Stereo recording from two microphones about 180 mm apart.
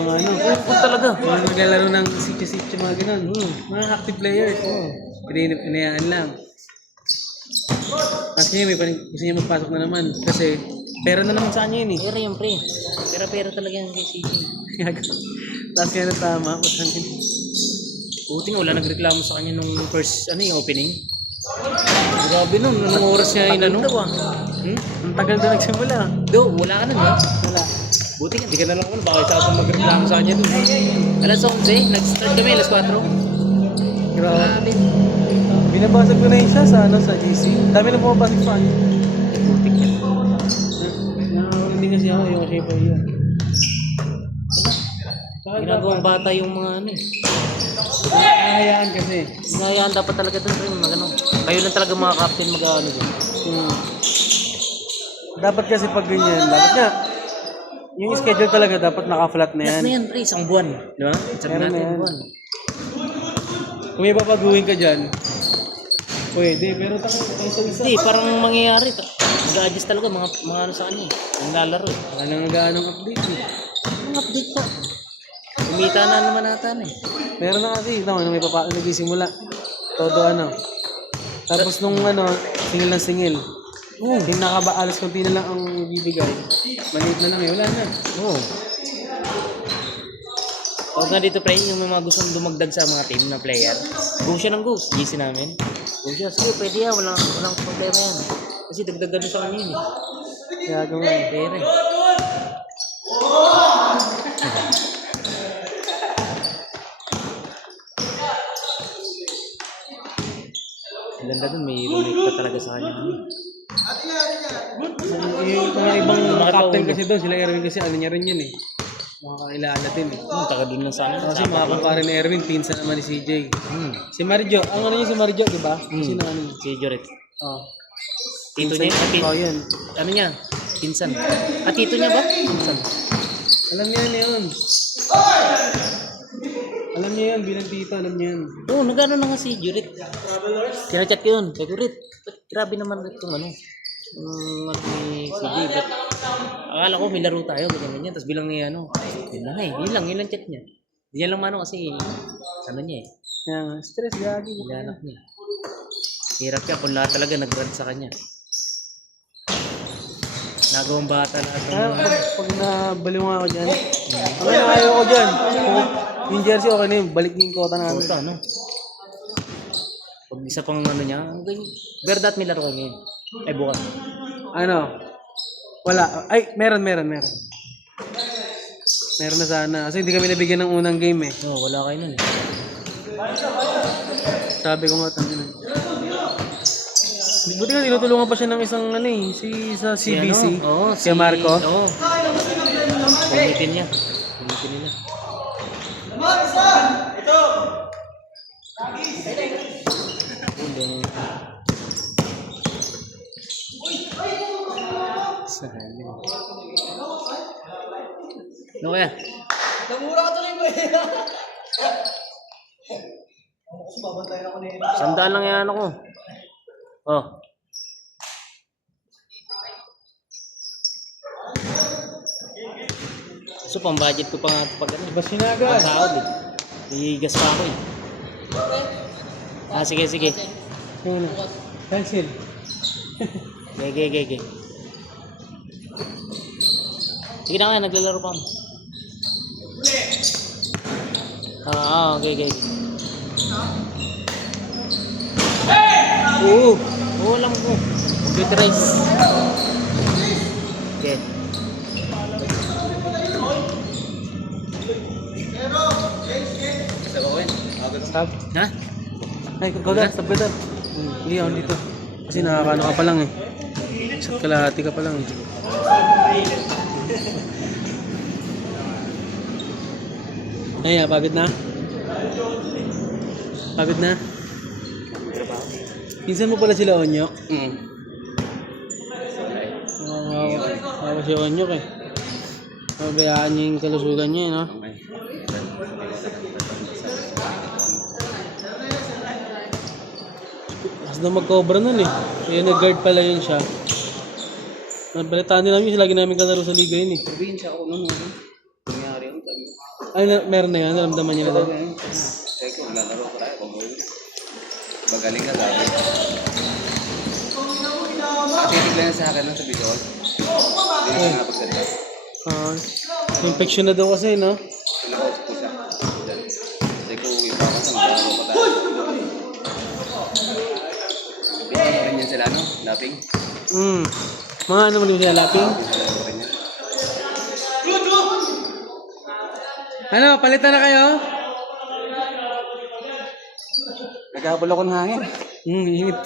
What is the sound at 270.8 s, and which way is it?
Speech, 35° right (ahead or behind).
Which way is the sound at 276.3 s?
40° right (ahead or behind).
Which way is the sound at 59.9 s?
50° right (ahead or behind).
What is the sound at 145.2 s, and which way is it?
Speech, 35° right (ahead or behind).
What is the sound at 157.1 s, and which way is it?
Speech, 55° right (ahead or behind).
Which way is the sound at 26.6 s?
55° right (ahead or behind).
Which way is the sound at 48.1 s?
25° right (ahead or behind).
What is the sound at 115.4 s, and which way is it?
Speech, 50° left (ahead or behind).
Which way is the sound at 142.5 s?
15° left (ahead or behind).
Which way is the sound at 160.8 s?
60° right (ahead or behind).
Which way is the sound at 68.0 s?
40° left (ahead or behind).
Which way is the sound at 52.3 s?
30° right (ahead or behind).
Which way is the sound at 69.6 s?
45° left (ahead or behind).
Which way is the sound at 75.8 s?
50° right (ahead or behind).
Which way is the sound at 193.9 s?
10° right (ahead or behind).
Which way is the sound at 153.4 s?
15° left (ahead or behind).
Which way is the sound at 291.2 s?
35° right (ahead or behind).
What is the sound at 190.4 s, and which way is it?
Speech, 55° right (ahead or behind).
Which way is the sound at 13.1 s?
50° right (ahead or behind).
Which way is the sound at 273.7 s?
50° right (ahead or behind).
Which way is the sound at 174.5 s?
5° left (ahead or behind).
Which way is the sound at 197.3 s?
65° left (ahead or behind).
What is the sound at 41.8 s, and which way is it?
Speech, 50° left (ahead or behind).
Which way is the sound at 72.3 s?
65° left (ahead or behind).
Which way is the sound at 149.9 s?
50° right (ahead or behind).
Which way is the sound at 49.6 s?
30° left (ahead or behind).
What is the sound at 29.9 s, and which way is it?
Speech, 55° right (ahead or behind).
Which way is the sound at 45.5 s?
45° left (ahead or behind).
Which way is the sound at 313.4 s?
30° right (ahead or behind).